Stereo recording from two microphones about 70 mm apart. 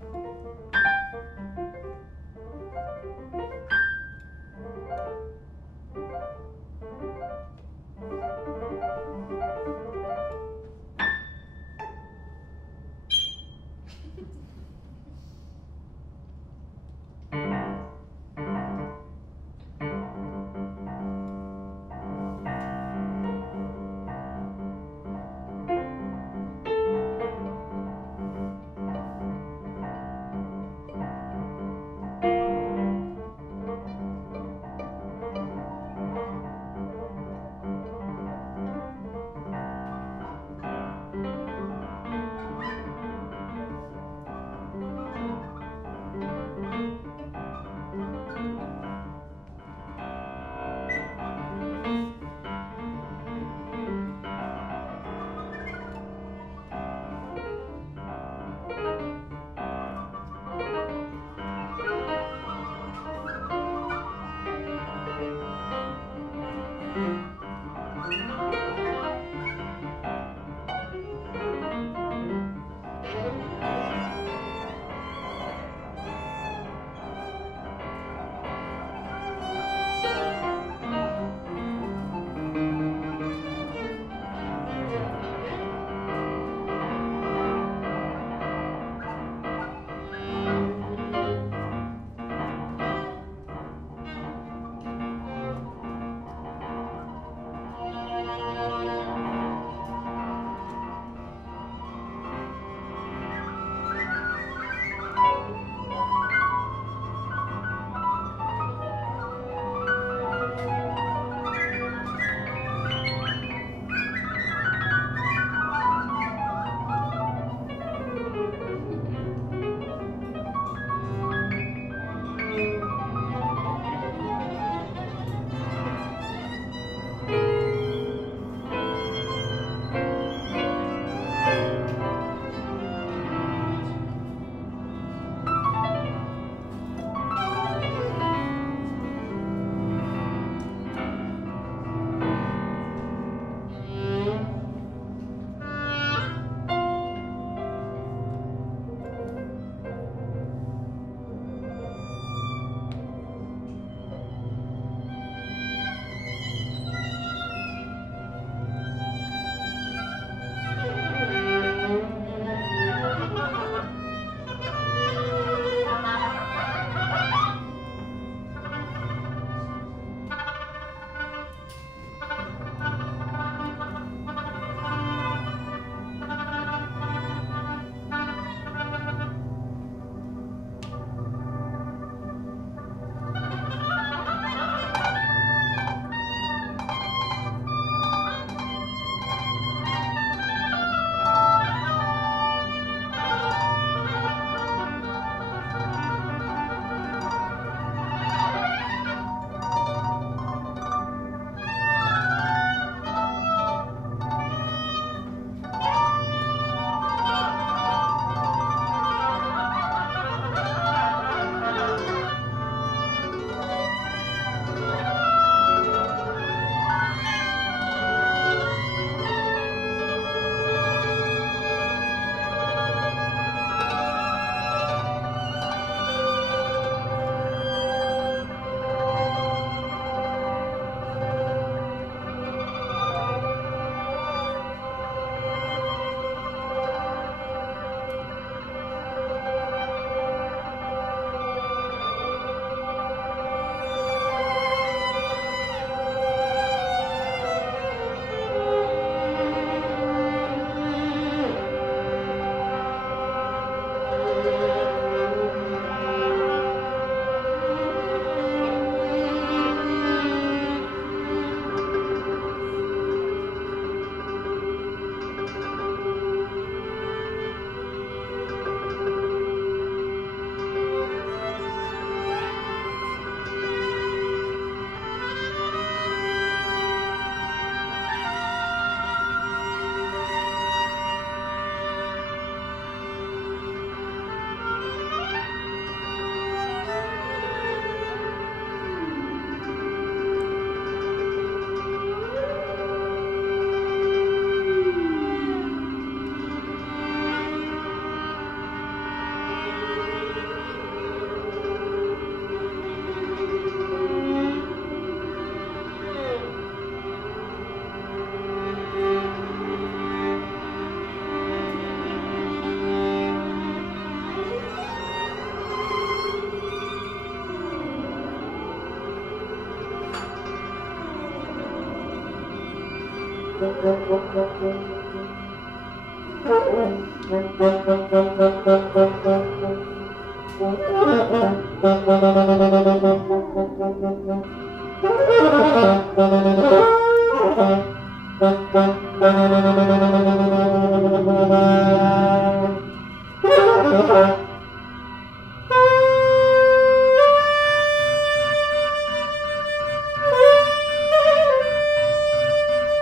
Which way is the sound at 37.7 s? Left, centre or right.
Centre.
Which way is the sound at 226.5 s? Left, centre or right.
Centre.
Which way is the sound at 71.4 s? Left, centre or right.
Centre.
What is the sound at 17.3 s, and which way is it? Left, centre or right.
Music, centre.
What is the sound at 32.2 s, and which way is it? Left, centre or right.
Music, centre.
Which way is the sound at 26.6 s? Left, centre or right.
Centre.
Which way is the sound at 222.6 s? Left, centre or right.
Centre.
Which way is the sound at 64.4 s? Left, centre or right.
Centre.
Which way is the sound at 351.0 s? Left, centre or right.
Left.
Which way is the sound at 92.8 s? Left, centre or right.
Centre.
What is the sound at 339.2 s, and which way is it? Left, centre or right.
Saxophone, left.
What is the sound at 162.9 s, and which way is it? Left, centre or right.
Music, left.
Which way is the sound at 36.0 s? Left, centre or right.
Centre.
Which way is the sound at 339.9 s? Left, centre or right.
Centre.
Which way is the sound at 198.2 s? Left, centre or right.
Centre.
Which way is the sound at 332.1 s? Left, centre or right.
Left.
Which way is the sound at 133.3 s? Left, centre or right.
Centre.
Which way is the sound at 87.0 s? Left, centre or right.
Centre.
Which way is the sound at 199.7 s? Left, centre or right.
Centre.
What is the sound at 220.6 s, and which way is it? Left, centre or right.
Music, left.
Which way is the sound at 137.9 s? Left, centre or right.
Centre.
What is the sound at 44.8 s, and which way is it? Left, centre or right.
Music, centre.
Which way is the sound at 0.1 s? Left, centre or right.
Centre.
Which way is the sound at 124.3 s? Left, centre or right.
Centre.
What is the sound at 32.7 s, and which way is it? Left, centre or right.
Music, centre.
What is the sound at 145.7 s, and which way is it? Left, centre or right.
Music, left.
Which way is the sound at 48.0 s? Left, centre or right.
Centre.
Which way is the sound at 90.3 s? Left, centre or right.
Centre.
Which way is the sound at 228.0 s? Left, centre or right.
Centre.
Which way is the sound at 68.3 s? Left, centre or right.
Centre.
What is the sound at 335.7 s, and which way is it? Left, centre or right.
Saxophone, left.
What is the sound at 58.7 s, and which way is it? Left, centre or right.
Music, centre.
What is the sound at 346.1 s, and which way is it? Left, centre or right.
Music, left.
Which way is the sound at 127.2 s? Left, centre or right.
Centre.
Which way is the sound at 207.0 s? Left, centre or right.
Centre.